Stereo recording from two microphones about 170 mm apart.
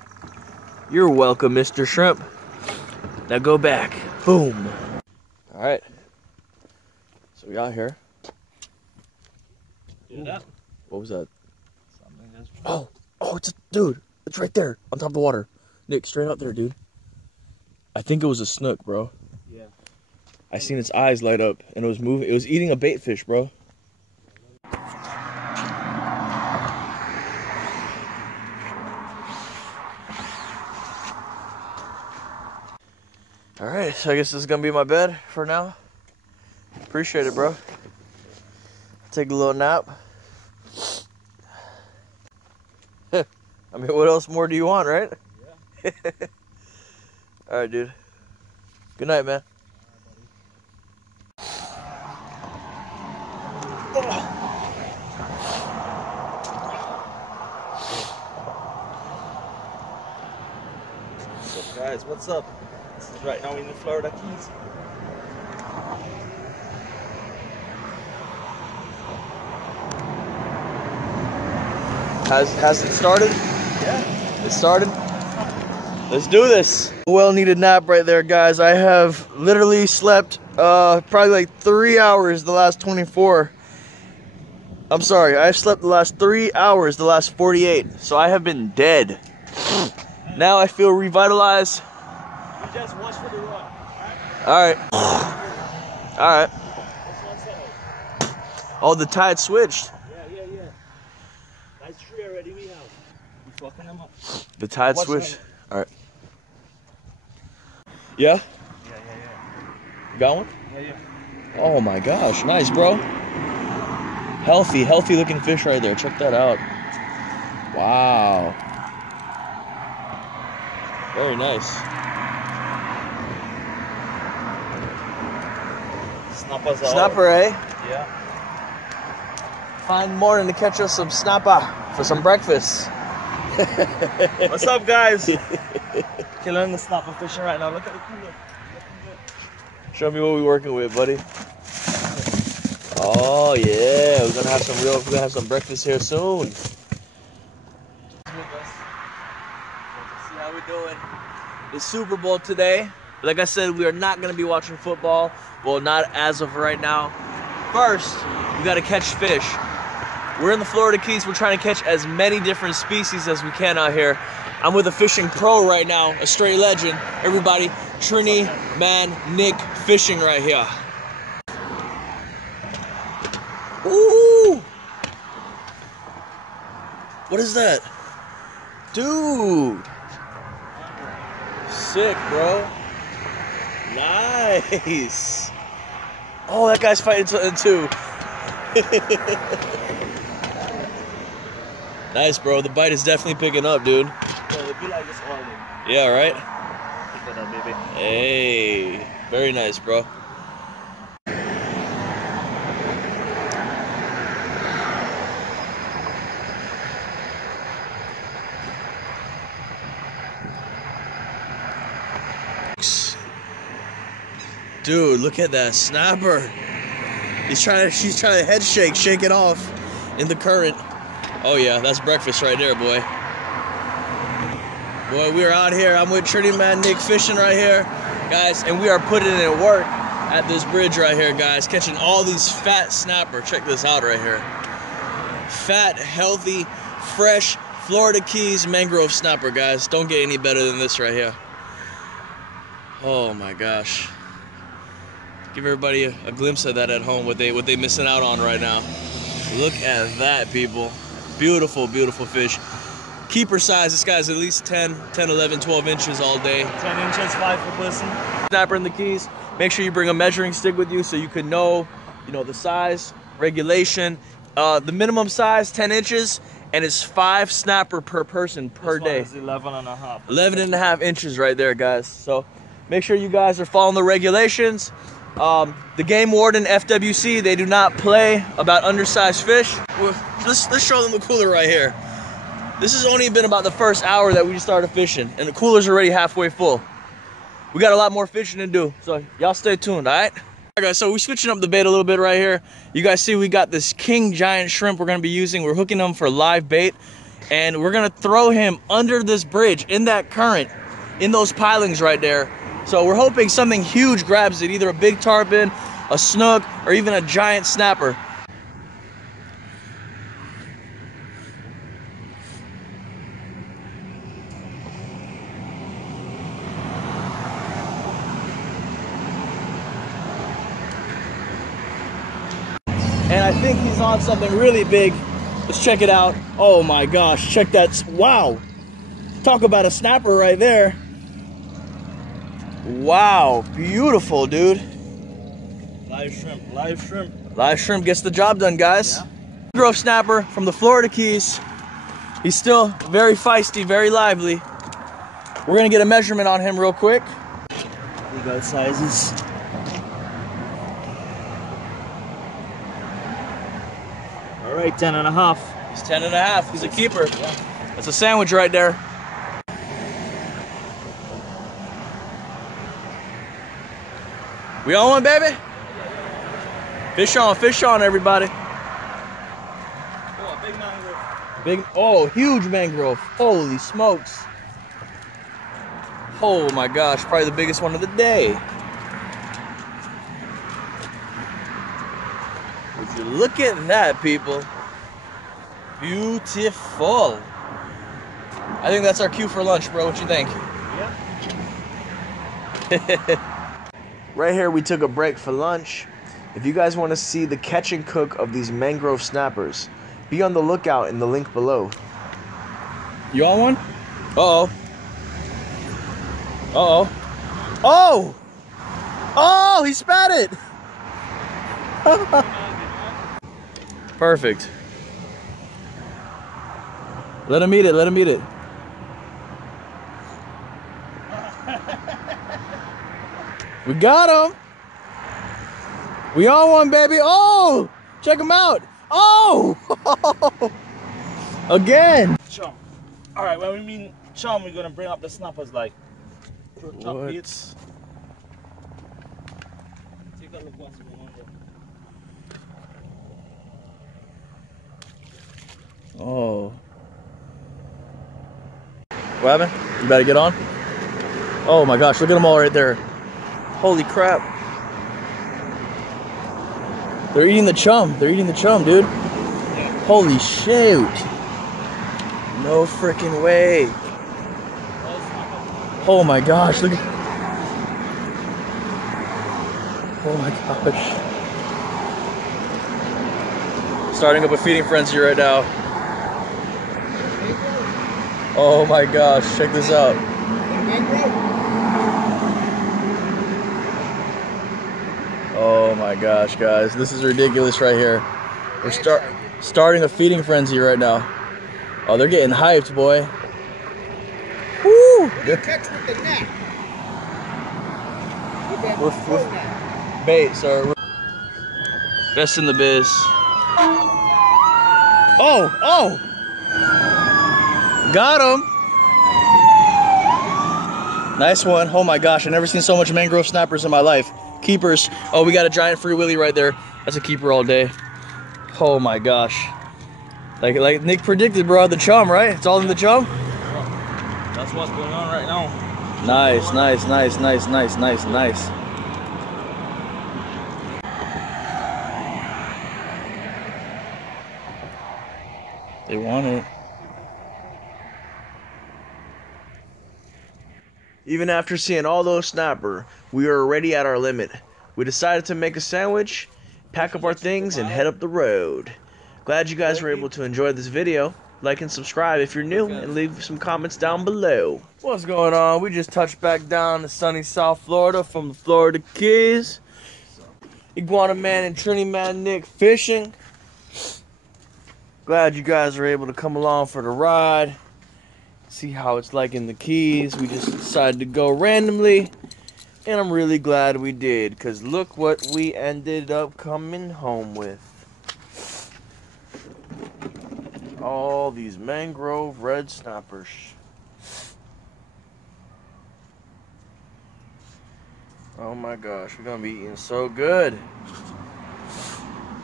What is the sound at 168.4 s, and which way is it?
Speech, 60° right (ahead or behind).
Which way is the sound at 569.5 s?
55° left (ahead or behind).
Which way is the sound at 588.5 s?
15° left (ahead or behind).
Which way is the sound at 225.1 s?
65° right (ahead or behind).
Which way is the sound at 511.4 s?
45° left (ahead or behind).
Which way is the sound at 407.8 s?
20° left (ahead or behind).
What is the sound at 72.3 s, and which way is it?
Speech, 20° left (ahead or behind).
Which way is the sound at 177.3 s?
60° right (ahead or behind).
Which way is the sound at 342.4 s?
25° left (ahead or behind).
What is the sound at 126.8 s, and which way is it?
Speech, 15° left (ahead or behind).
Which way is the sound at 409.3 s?
25° left (ahead or behind).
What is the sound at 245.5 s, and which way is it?
Speech, 55° right (ahead or behind).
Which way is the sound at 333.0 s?
5° left (ahead or behind).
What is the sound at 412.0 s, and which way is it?
Speech, 55° left (ahead or behind).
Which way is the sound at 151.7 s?
20° right (ahead or behind).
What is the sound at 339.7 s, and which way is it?
Speech, 5° left (ahead or behind).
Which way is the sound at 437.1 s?
5° left (ahead or behind).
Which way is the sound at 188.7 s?
35° right (ahead or behind).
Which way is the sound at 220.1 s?
55° right (ahead or behind).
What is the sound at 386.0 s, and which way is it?
Speech, centre (ahead or behind).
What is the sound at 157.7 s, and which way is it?
Speech, 5° right (ahead or behind).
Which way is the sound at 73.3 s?
65° right (ahead or behind).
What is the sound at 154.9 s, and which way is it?
Speech, 5° left (ahead or behind).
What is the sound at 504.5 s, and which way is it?
Police car, 50° right (ahead or behind).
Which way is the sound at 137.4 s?
Centre (ahead or behind).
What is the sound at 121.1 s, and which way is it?
Speech, 35° left (ahead or behind).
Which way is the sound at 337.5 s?
10° left (ahead or behind).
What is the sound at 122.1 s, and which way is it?
Vehicle, 10° right (ahead or behind).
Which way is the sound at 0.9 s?
15° left (ahead or behind).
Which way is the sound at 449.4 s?
15° left (ahead or behind).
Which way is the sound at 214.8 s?
60° right (ahead or behind).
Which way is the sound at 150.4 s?
15° right (ahead or behind).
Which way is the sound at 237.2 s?
50° right (ahead or behind).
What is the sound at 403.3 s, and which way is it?
Speech, 65° left (ahead or behind).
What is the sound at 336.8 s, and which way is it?
Speech, 20° right (ahead or behind).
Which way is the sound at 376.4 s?
30° left (ahead or behind).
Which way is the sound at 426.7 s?
35° left (ahead or behind).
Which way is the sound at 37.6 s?
60° right (ahead or behind).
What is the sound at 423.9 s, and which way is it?
A man's voice, 35° left (ahead or behind).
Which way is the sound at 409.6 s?
5° left (ahead or behind).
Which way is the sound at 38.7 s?
20° right (ahead or behind).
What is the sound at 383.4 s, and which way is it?
Speech, 15° left (ahead or behind).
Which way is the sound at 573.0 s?
30° left (ahead or behind).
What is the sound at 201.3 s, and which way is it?
Vehicle, 50° left (ahead or behind).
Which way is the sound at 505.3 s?
50° left (ahead or behind).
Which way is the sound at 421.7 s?
10° right (ahead or behind).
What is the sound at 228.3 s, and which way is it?
Speech, 50° right (ahead or behind).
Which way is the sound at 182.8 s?
65° left (ahead or behind).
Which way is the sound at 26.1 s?
20° left (ahead or behind).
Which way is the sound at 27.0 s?
65° left (ahead or behind).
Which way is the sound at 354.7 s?
35° left (ahead or behind).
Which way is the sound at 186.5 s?
15° left (ahead or behind).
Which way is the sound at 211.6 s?
65° right (ahead or behind).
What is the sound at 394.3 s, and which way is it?
Speech, centre (ahead or behind).